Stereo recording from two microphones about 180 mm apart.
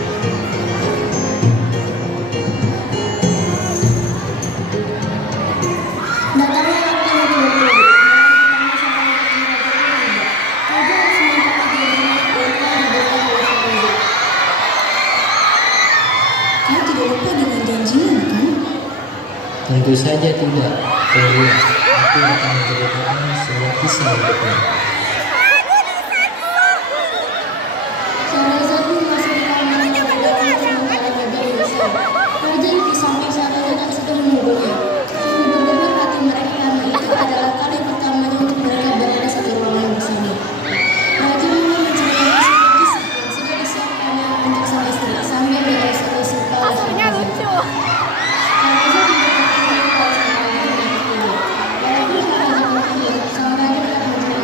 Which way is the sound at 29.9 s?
50° right (ahead or behind).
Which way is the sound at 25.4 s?
65° right (ahead or behind).